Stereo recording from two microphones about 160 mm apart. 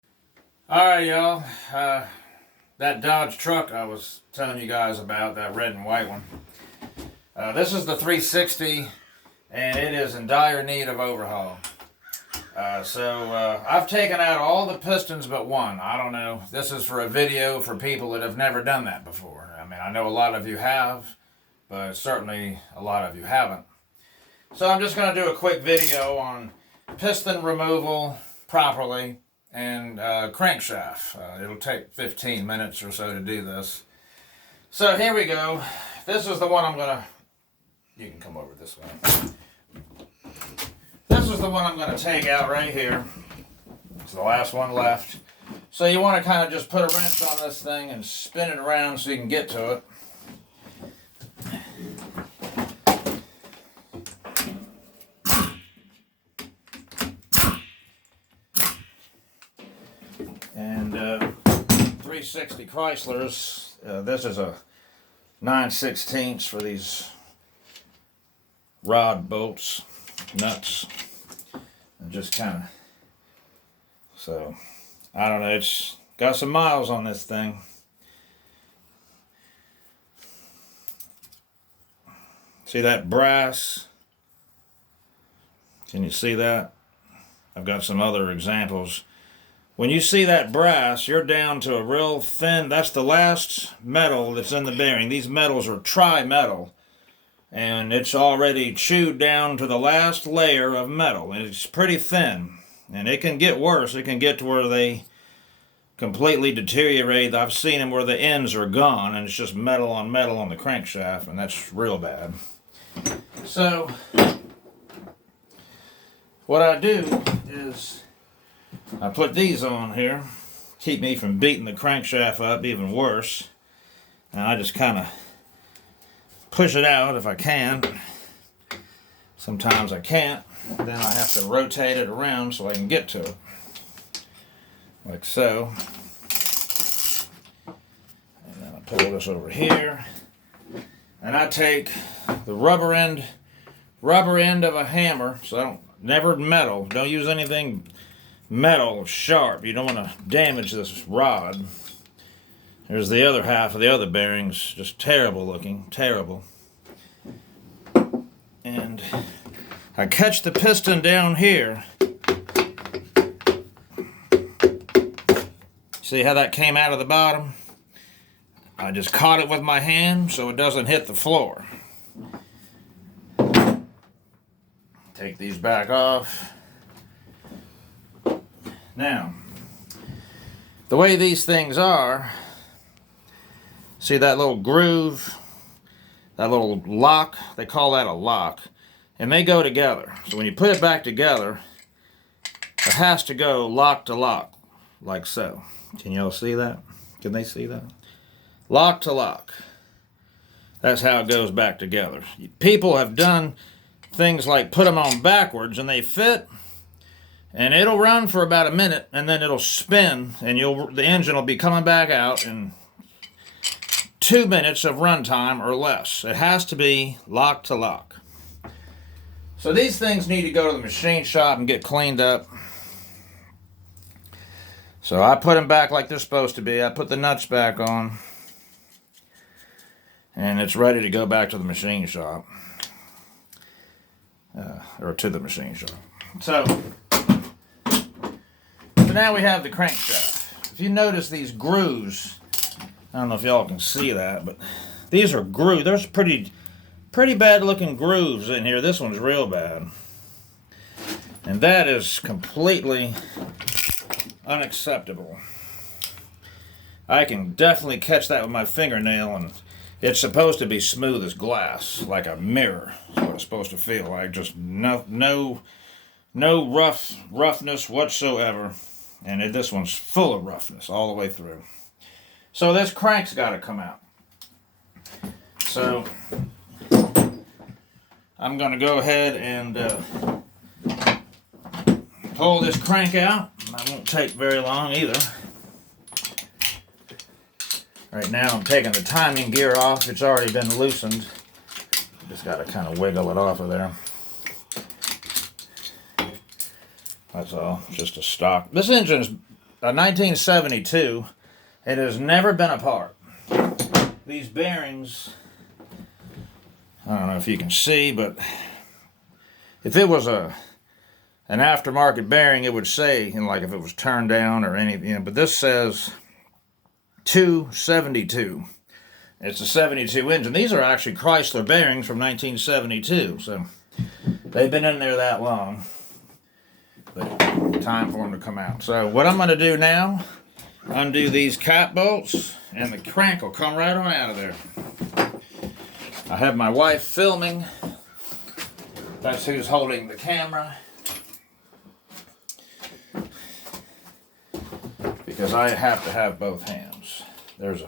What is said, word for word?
Alright, y'all. Uh, that Dodge truck I was telling you guys about, that red and white one. Uh, this is the three sixty, and it is in dire need of overhaul. Uh, so, uh, I've taken out all the pistons but one. I don't know. This is for a video for people that have never done that before. I mean, I know a lot of you have, but certainly a lot of you haven't. So I'm just going to do a quick video on piston removal properly and uh, crankshaft. Uh, it'll take fifteen minutes or so to do this. So here we go. This is the one I'm going to... You can come over this way. This is the one I'm going to take out right here. It's the last one left. So you want to kind of just put a wrench on this thing and spin it around so you can get to it. And uh, three sixty Chryslers, uh, this is a nine sixteenths for these rod bolts, nuts, and just kind of, so, I don't know, it's got some miles on this thing. See that brass? Can you see that? I've got some other examples. When you see that brass, you're down to a real thin, that's the last metal that's in the bearing. These metals are tri-metal, and it's already chewed down to the last layer of metal. And it's pretty thin, and it can get worse. It can get to where they completely deteriorate. I've seen them where the ends are gone, and it's just metal on metal on the crankshaft, and that's real bad. So, what I do is I put these on here, keep me from beating the crankshaft up even worse. And I just kind of push it out if I can. Sometimes I can't. Then I have to rotate it around so I can get to it. Like so. And then I pull this over here. And I take the rubber end, rubber end of a hammer. So I don't, never metal. Don't use anything metal sharp. You don't want to damage this rod. There's the other half of the other bearings, just terrible looking, terrible. And I catch the piston down here. See how that came out of the bottom? I just caught it with my hand so it doesn't hit the floor. Take these back off. Now, the way these things are, see that little groove, that little lock, they call that a lock, and they go together. So when you put it back together, it has to go lock to lock, like so. Can y'all see that? Can they see that? Lock to lock. That's how it goes back together. People have done things like put them on backwards and they fit, and it'll run for about a minute and then it'll spin and you'll the engine will be coming back out in two minutes of runtime or less. It has to be lock to lock. So these things need to go to the machine shop and get cleaned up. So I put them back like they're supposed to be. I put the nuts back on. And it's ready to go back to the machine shop. Uh, or to the machine shop. So, so now we have the crankshaft. If you notice these grooves, I don't know if y'all can see that, but these are grooves. There's pretty, pretty bad looking grooves in here. This one's real bad. And that is completely unacceptable. I can definitely catch that with my fingernail, and it's supposed to be smooth as glass, like a mirror. That's what it's supposed to feel like. Just no, no, no rough roughness whatsoever. And it, this one's full of roughness all the way through. So this crank's got to come out. So I'm going to go ahead and uh, pull this crank out. That won't take very long either. Right now I'm taking the timing gear off. It's already been loosened. Just got to kind of wiggle it off of there. That's all. Just a stock. This engine is a nineteen seventy-two. It has never been apart. These bearings, I don't know if you can see, but if it was a an aftermarket bearing, it would say, you know, like if it was turned down or anything, you know, but this says two seventy-two. It's a seventy-two engine. These are actually Chrysler bearings from nineteen seventy-two, so they've been in there that long. But time for them to come out. So what I'm going to do now, undo these cap bolts, and the crank will come right on out of there. I have my wife filming. That's who's holding the camera. Because I have to have both hands. There's a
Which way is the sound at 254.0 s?
40° left (ahead or behind).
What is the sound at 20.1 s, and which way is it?
Speech, 15° left (ahead or behind).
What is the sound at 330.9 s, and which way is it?
Speech, 45° left (ahead or behind).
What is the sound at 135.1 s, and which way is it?
Speech, 45° left (ahead or behind).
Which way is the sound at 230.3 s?
25° left (ahead or behind).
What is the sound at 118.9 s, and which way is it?
Speech, 40° left (ahead or behind).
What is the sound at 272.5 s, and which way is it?
Speech, 35° left (ahead or behind).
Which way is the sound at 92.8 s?
50° left (ahead or behind).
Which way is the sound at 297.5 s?
45° left (ahead or behind).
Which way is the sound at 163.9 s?
30° left (ahead or behind).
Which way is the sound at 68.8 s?
35° left (ahead or behind).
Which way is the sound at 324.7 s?
25° left (ahead or behind).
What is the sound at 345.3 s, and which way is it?
Speech, 25° left (ahead or behind).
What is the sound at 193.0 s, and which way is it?
Speech, 25° left (ahead or behind).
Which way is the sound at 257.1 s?
35° left (ahead or behind).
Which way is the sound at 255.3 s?
30° left (ahead or behind).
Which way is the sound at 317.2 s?
20° left (ahead or behind).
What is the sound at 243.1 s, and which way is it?
Speech, 30° left (ahead or behind).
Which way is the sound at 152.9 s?
40° left (ahead or behind).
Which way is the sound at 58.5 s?
10° right (ahead or behind).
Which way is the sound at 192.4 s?
15° left (ahead or behind).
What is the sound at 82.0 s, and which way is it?
Speech, 40° left (ahead or behind).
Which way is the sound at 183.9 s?
25° left (ahead or behind).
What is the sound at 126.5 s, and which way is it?
Speech, 45° left (ahead or behind).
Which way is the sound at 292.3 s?
25° left (ahead or behind).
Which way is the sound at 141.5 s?
60° left (ahead or behind).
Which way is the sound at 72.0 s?
25° left (ahead or behind).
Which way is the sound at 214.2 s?
35° left (ahead or behind).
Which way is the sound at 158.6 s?
45° left (ahead or behind).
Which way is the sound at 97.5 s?
35° left (ahead or behind).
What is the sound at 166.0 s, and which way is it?
Speech, 40° left (ahead or behind).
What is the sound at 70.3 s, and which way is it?
Speech, 45° left (ahead or behind).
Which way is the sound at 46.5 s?
30° left (ahead or behind).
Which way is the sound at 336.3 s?
45° left (ahead or behind).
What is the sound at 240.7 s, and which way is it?
Speech, 20° left (ahead or behind).